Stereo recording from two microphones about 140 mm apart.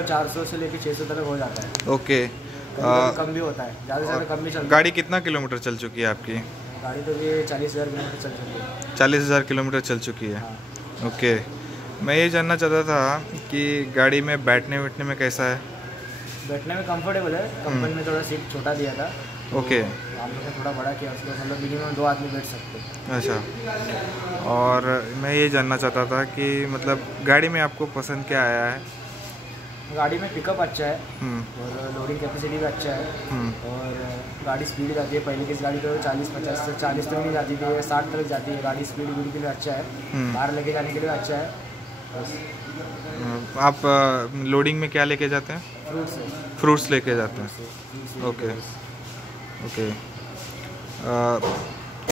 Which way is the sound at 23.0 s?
5° right (ahead or behind).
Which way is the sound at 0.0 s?
15° left (ahead or behind).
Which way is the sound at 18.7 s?
10° left (ahead or behind).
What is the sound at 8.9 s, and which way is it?
Speech, centre (ahead or behind).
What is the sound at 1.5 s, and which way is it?
Speech, 20° right (ahead or behind).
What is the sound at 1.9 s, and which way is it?
Speech, centre (ahead or behind).